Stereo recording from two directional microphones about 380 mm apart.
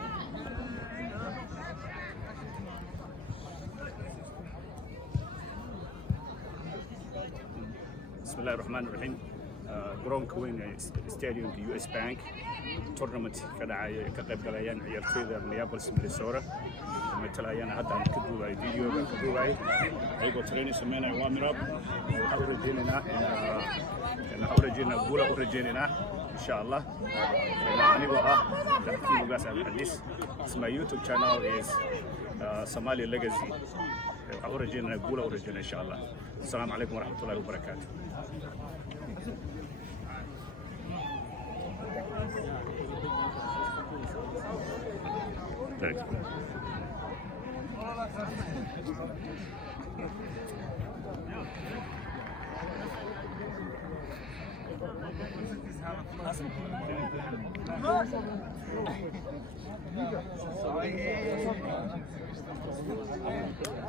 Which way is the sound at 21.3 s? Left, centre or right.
Centre.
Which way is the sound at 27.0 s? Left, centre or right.
Right.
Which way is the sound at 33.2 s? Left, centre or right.
Centre.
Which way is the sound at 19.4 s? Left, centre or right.
Centre.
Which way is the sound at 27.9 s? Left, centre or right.
Centre.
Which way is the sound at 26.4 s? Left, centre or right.
Centre.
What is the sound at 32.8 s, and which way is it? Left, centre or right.
Speech, centre.